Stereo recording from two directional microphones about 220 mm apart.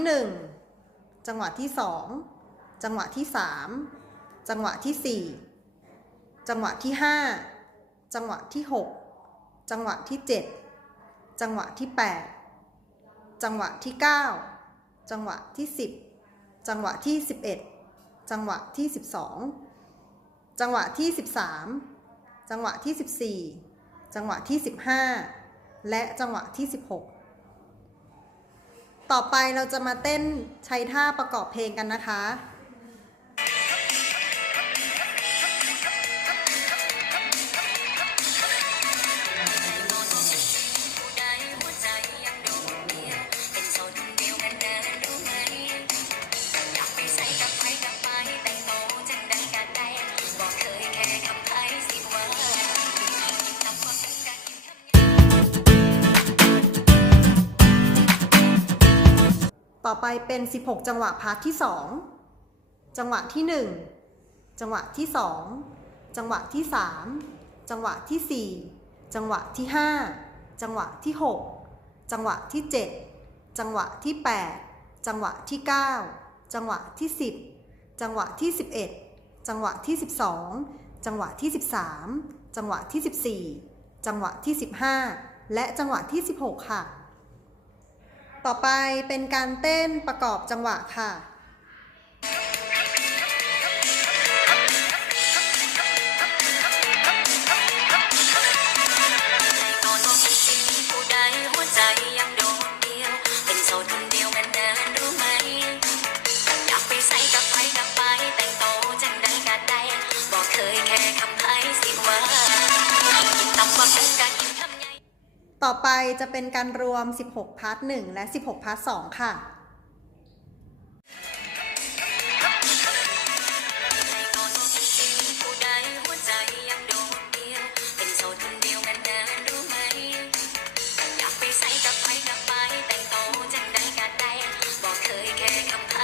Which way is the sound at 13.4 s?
Centre (ahead or behind).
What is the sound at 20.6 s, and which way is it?
A woman's voice, centre (ahead or behind).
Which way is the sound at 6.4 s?
Centre (ahead or behind).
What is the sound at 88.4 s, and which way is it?
A woman's voice, 5° left (ahead or behind).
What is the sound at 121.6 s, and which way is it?
Music, 40° left (ahead or behind).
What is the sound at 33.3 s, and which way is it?
Music, 35° left (ahead or behind).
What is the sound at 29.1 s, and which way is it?
A woman's voice, centre (ahead or behind).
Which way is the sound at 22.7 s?
Centre (ahead or behind).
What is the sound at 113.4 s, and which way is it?
Music, 50° left (ahead or behind).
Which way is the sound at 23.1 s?
Centre (ahead or behind).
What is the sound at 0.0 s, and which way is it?
A woman's voice, centre (ahead or behind).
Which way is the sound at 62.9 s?
Centre (ahead or behind).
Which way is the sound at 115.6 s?
Centre (ahead or behind).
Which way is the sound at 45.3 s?
40° left (ahead or behind).